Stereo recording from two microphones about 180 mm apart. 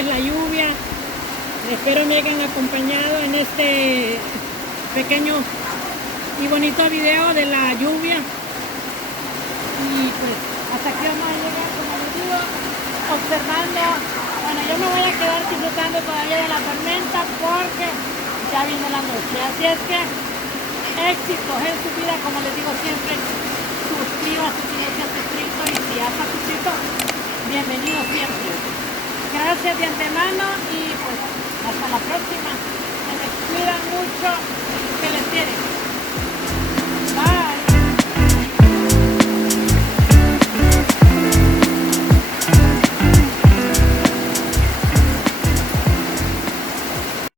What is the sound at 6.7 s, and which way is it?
Speech, 45° right (ahead or behind).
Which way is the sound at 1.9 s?
40° right (ahead or behind).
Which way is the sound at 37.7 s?
Centre (ahead or behind).